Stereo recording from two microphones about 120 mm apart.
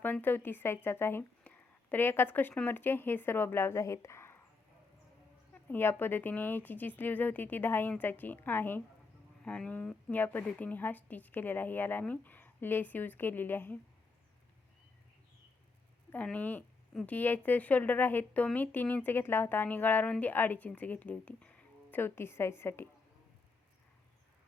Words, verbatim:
पण चौतीस साईजचाच आहे. तर एकाच कस्टमरचे हे सर्व ब्लाऊज आहेत. या पद्धतीने याची जी स्लीव्ज होती ती दहा इंचाची आहे आणि या पद्धतीने हा स्टिच केलेला आहे. याला मी लेस यूज केलेली आहे आणि जी याचं शोल्डर आहे तो मी तीन इंच घेतला होता आणि गळारुंदी अडीच इंच घेतली होती चौतीस साईजसाठी.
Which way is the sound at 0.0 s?
15° left (ahead or behind).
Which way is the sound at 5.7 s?
20° left (ahead or behind).